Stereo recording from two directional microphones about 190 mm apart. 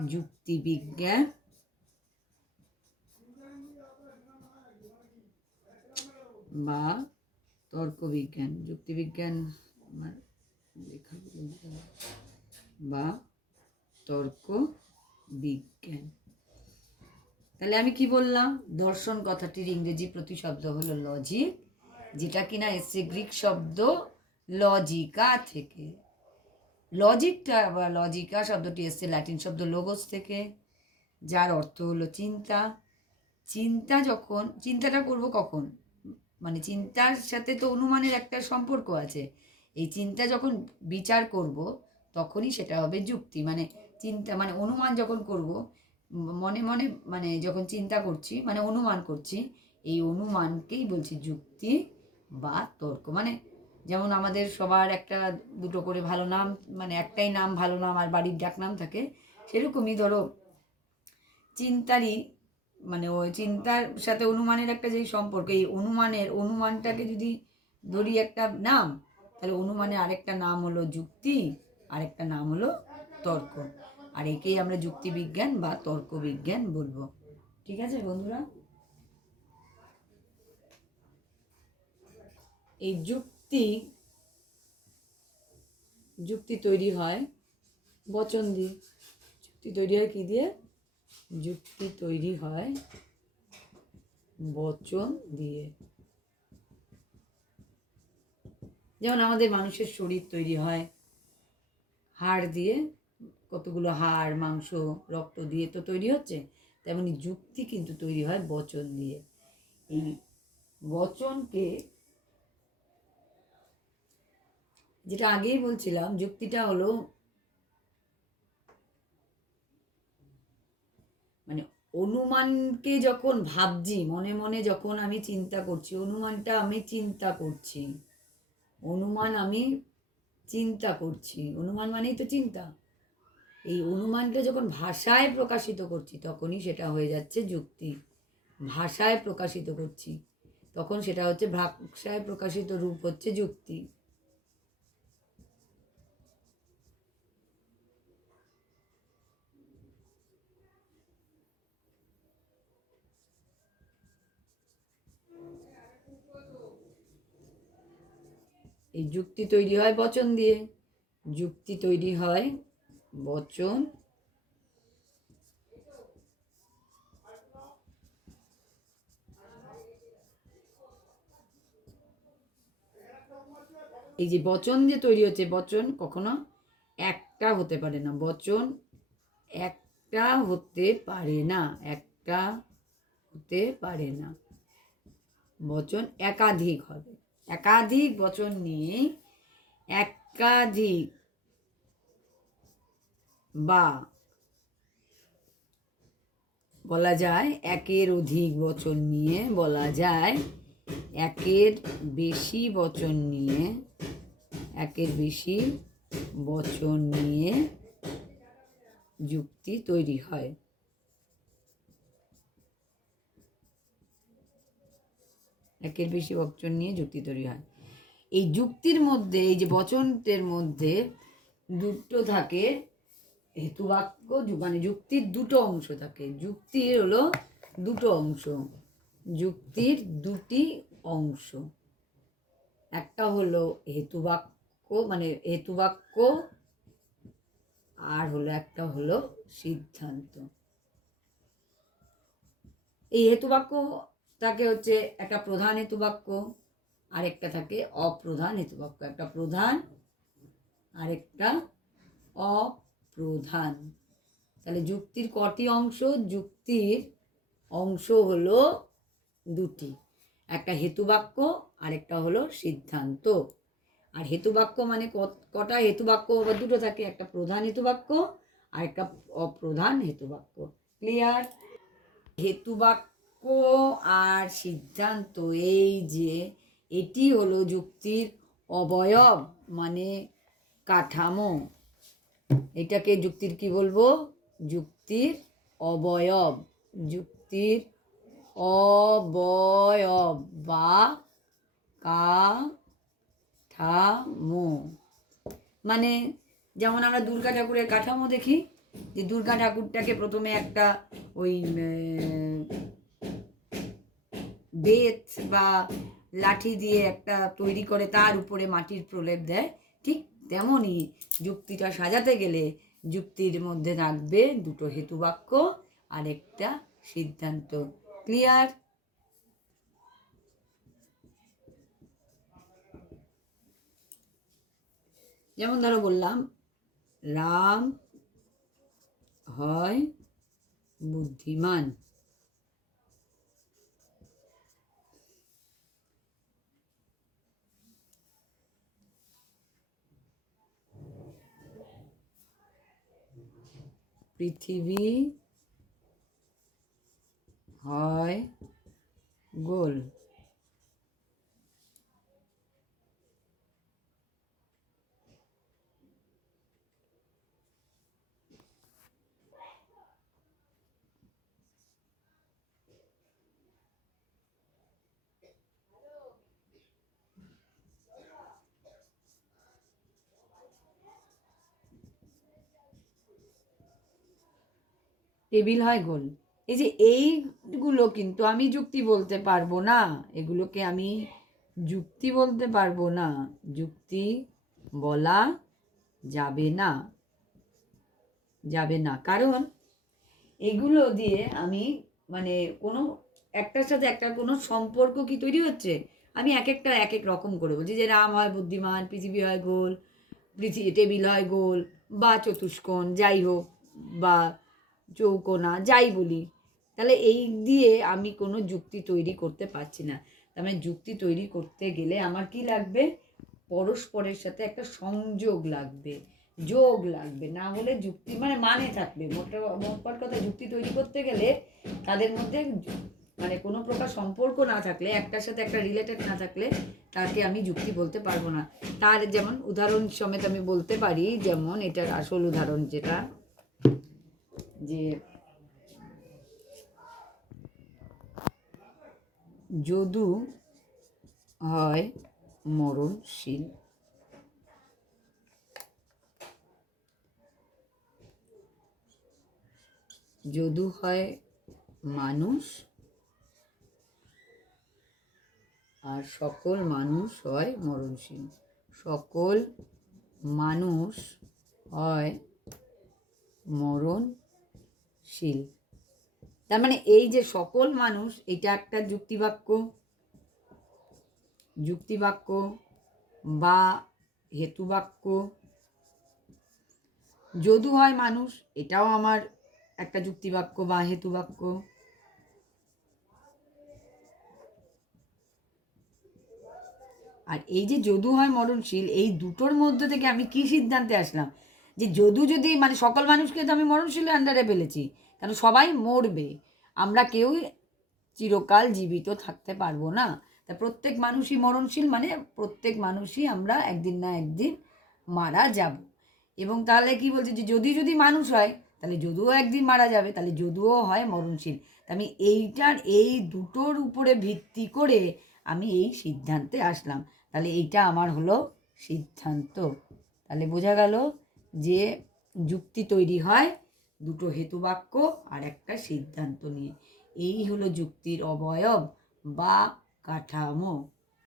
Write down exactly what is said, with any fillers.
যুক্তিবিজ্ঞান বা তর্কবিজ্ঞান, যুক্তিবিজ্ঞান আমার লেখাগুলো বা তর্ক বিজ্ঞান। তাহলে আমি কি বললাম, দর্শন কথাটির ইংরেজি প্রতিশব্দ হলো লজিক, যেটা কিনা এসছে গ্রিক শব্দ লজিকা থেকে। লজিকটা বা লজিকা শব্দটি এসছে ল্যাটিন শব্দ লোগোস থেকে, যার অর্থ হলো চিন্তা। চিন্তা যখন চিন্তাটা করব কখন, মানে চিন্তার সাথে তো অনুমানের একটা সম্পর্ক আছে। এই চিন্তা যখন বিচার করব তখনই সেটা হবে যুক্তি। মানে চিন্তা মানে অনুমান যখন করব, মনে মনে মানে যখন চিন্তা করছি মানে অনুমান করছি, এই অনুমানকেই বলছি যুক্তি বা তর্ক। মানে যেমন আমাদের সবার একটা দুটো করে ভালো নাম, মানে একটাই নাম ভালো নাম আর বাড়ির ডাক নাম থাকে, সেরকমই ধরো চিন্তারই মানে ওই চিন্তার সাথে অনুমানের একটা যেই সম্পর্ক, এই অনুমানের অনুমানটাকে যদি ধরি একটা নাম, তাহলে অনুমানের আরেকটা নাম হলো যুক্তি, আরেকটা নাম হলো তর্ক। আর একেই আমরা যুক্তিবিজ্ঞান বা তর্কবিজ্ঞান বলবো। ঠিক আছে বন্ধুরা, এই যুক্তি যুক্তি তৈরি হয় বচন দিয়ে। যুক্তি তৈরি হয় কি দিয়ে? যুক্তি তৈরি হয় বচন দিয়ে। যেমন আমাদের মানুষের শরীর তৈরি হয় হাড় দিয়ে, কতগুলো হাড় মাংস রক্ত দিয়ে তো তৈরি হচ্ছে, তেমনি যুক্তি কিন্তু তৈরি হয় বচন দিয়ে। এই বচনকে, যেটা আগেই বলছিলাম, যুক্তিটা হলো মানে অনুমানকে যখন ভাবছি, মনে মনে যখন আমি চিন্তা করছি, অনুমানটা আমি চিন্তা করছি, অনুমান আমি চিন্তা করছি, অনুমান মানেই তো চিন্তা। এই অনুমানটা যখন ভাষায় প্রকাশিত করছি তখনই সেটা হয়ে যাচ্ছে যুক্তি। ভাষায় প্রকাশিত করছি তখন সেটা হচ্ছে, ভাষায় প্রকাশিত রূপ হচ্ছে যুক্তি। এই যুক্তি তৈরি হয় বচন দিয়ে, যুক্তি তৈরি হয় বচন এই যে বচন যে তৈরি হচ্ছে, বচন কখনো একটা হতে পারে না, বচন একটা হতে পারে না, একটা হতে পারে না, বচন একাধিক হবে। একাধিক বচন নিয়ে একাধিক বা বলা যায় একের অধিক বচন নিয়ে, বলা যায় একের বেশি বচন নিয়ে, একের বেশি বচন নিয়ে যুক্তি তৈরি হয়। একের বেশি বচন নিয়ে যুক্তি তৈরি হয়। এই যুক্তির মধ্যে, এই যে বচনটের মধ্যে দুটো থাকে হেতুবাক্য, মানে যুক্তির দুটো অংশ থাকে। যুক্তির হলো দুটো অংশ, যুক্তির দুটি অংশ। একটা হলো হেতুবাক্য, মানে হেতুবাক্য, আর হলো একটা হলো সিদ্ধান্ত। এই হেতুবাক্য তাকে হচ্ছে একটা প্রধান হেতুবাক্য, আর একটা থাকে অপ্রধান হেতুবাক্য। একটা প্রধান আর একটা অপ্রধান। তাহলে যুক্তির কটি অংশ? যুক্তির অংশ হলো দুটি, একটা হেতুবাক্য আর একটা হলো সিদ্ধান্ত। আর হেতুবাক্য মানে কটা হেতুবাক্য বা দুটো থাকে, একটা প্রধান হেতুবাক্য আর একটা অপ্রধান হেতুবাক্য। ক্লিয়ার? হেতুবাক্য আর সিদ্ধান্ত, এই যে এটি হলো যুক্তির অবয়ব, মানে কাঠামো। এটাকে যুক্তির কি বলবো? যুক্তির অবয়ব। যুক্তির অবয়ব বা কাঠামো। মানে যেমন আমরা দুর্গা ঠাকুরের কাঠামো দেখি, যে দুর্গা ঠাকুরটাকে প্রথমে একটা ওই বেত বা লাঠি দিয়ে একটা তৈরি করে তার উপরে মাটির প্রলেপ দেয়, ঠিক তেমনই যুক্তিটা সাজাতে গেলে যুক্তির মধ্যে থাকবে দুটো হেতুবাক্য আর একটা সিদ্ধান্ত। ক্লিয়ার? যেমন ধরো বললাম রাম হয় বুদ্ধিমান। পৃথিবী হয় গোল। টেবিল হয় গোল। এই যে এইগুলো কিন্তু আমি যুক্তি বলতে পারবো না, এগুলোকে আমি যুক্তি বলতে পারবো না, যুক্তি বলা যাবে না, যাবে না। কারণ এগুলো দিয়ে আমি মানে কোনো একটার সাথে একটা কোনো সম্পর্ক কি তৈরি হচ্ছে? আমি এক একটা এক এক রকম করে বলছি, যে রাম হয় বুদ্ধিমান, পৃথিবী হয় গোল, পৃথিবী টেবিল হয় গোল বা চতুষ্কোণ যাই হোক বা চৌকোনা যাই বলি, তাহলে এই দিয়ে আমি কোনো যুক্তি তৈরি করতে পারছি না। তার মানে যুক্তি তৈরি করতে গেলে আমার কি লাগবে? পরস্পরের সাথে একটা সংযোগ লাগবে, যোগ লাগবে, না হলে যুক্তি মানে মানে থাকবে। মোটা মোট কথা যুক্তি তৈরি করতে গেলে তাদের মধ্যে মানে কোনো প্রকার সম্পর্ক না থাকলে, একটার সাথে একটা রিলেটেড না থাকলে তাকে আমি যুক্তি বলতে পারবো না। তার যেমন উদাহরণ সমেত আমি বলতে পারি, যেমন এটার আসল উদাহরণ যেটা, যে যদু হয় মরণশীল। যদু হয় মানুষ আর সকল মানুষ হয় মরণশীল। সকল মানুষ হয় মরণশীল। তার মানে এই যে সকল মানুষ, এটা একটা যুক্তিবাক্য, যুক্তিবাক্য বা হেতুবাক্য। যদু হয় মানুষ, এটাও আমার একটা যুক্তিবাক্য বা হেতুবাক্য। আর এই যে যদু হয় মরণশীল, এই দুটোর মধ্যে থেকে আমি কি সিদ্ধান্তে আসলাম? যে যদু যদি মানে সকল মানুষকে তো আমি মরণশীলের আন্ডারে ফেলেছি, কারণ সবাই মরবে, আমরা কেউ চিরকাল জীবিত থাকতে পারবো না। তা প্রত্যেক মানুষই মরণশীল, মানে প্রত্যেক মানুষই আমরা একদিন না একদিন মারা যাব। এবং তাহলে কি বলছে, যে যদি যদি মানুষ হয় তাহলে যদুও একদিন মারা যাবে, তাহলে যদুও হয় মরণশীল। আমি এইটার এই দুটোর উপরে ভিত্তি করে আমি এই সিদ্ধান্তে আসলাম, তাহলে এইটা আমার হলো সিদ্ধান্ত। তাহলে বোঝা গেল যে যুক্তি তৈরি হয় দুটো হেতুবাক্য আর একটা সিদ্ধান্ত নিয়ে। এই হলো যুক্তির অবয়ব বা কাঠামো।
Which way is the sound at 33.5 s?
50° left (ahead or behind).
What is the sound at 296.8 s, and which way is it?
Speech, 55° left (ahead or behind).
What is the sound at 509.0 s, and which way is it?
Speech, 40° left (ahead or behind).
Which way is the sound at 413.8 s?
40° left (ahead or behind).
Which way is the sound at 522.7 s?
35° left (ahead or behind).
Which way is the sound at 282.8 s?
45° left (ahead or behind).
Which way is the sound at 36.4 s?
50° left (ahead or behind).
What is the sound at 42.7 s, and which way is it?
Speech, 50° left (ahead or behind).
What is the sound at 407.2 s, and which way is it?
A woman's voice, 35° left (ahead or behind).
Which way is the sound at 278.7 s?
50° left (ahead or behind).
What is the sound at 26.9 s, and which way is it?
Speech, 50° left (ahead or behind).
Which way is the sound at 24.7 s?
50° left (ahead or behind).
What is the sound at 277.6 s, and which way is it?
Speech, 40° left (ahead or behind).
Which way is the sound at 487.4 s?
40° left (ahead or behind).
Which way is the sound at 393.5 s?
40° left (ahead or behind).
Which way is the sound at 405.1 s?
35° left (ahead or behind).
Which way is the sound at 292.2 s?
45° left (ahead or behind).